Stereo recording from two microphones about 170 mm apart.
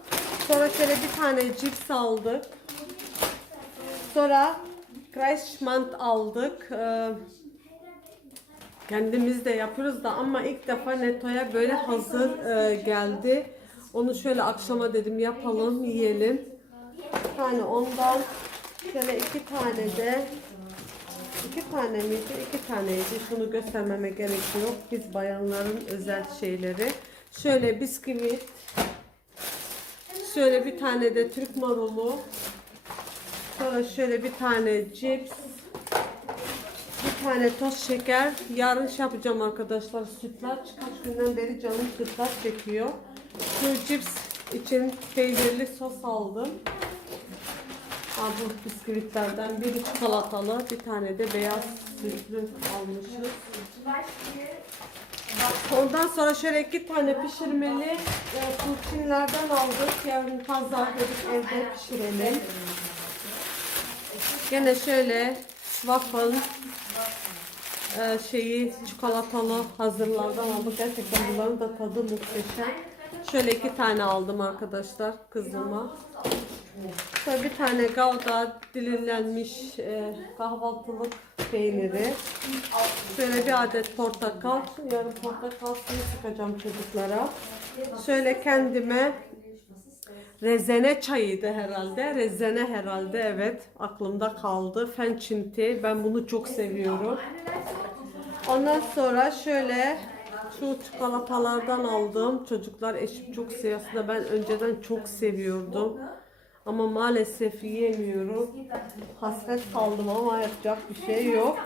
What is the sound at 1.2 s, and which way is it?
A woman's voice, centre (ahead or behind).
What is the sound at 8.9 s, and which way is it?
A woman's voice, centre (ahead or behind).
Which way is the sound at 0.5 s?
10° right (ahead or behind).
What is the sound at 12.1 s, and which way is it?
Speech, 15° left (ahead or behind).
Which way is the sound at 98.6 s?
Centre (ahead or behind).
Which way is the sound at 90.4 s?
10° left (ahead or behind).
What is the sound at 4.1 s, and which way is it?
A woman's voice, 5° right (ahead or behind).